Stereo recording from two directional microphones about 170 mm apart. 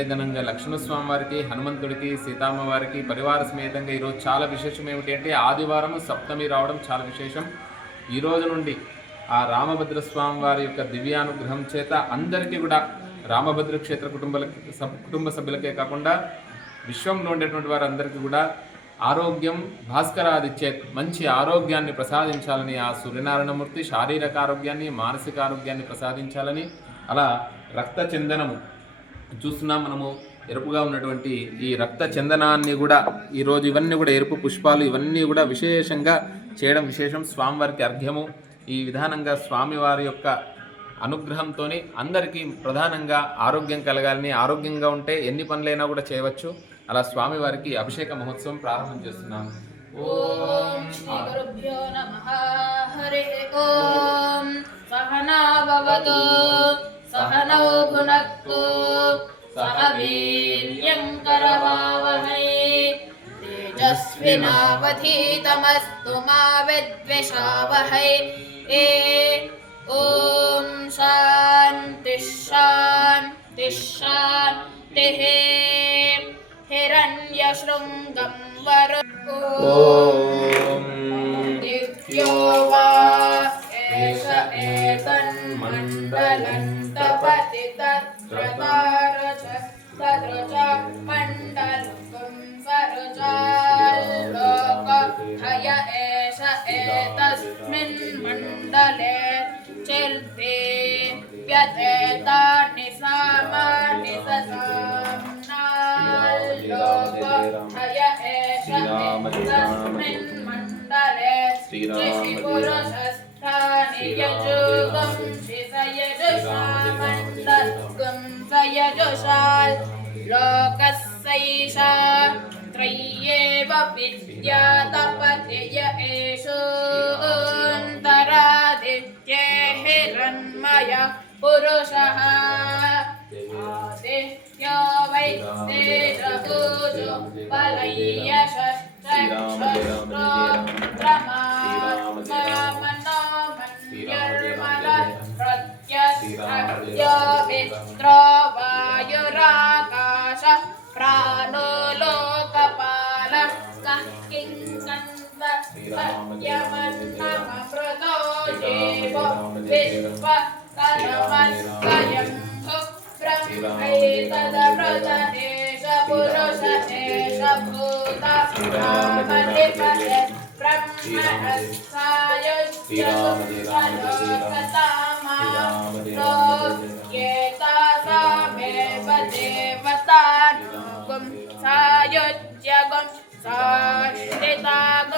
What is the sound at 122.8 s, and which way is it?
Female singing, 40° left (ahead or behind).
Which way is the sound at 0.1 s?
Centre (ahead or behind).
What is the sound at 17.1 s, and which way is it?
A man's voice, centre (ahead or behind).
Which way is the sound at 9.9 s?
5° left (ahead or behind).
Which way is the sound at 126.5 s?
20° left (ahead or behind).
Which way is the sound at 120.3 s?
50° left (ahead or behind).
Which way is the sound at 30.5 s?
Centre (ahead or behind).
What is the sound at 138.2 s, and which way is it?
Singing, 35° left (ahead or behind).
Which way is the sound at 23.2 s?
Centre (ahead or behind).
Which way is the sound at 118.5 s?
35° left (ahead or behind).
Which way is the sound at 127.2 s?
25° left (ahead or behind).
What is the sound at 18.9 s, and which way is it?
A man's voice, 5° left (ahead or behind).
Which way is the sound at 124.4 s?
25° left (ahead or behind).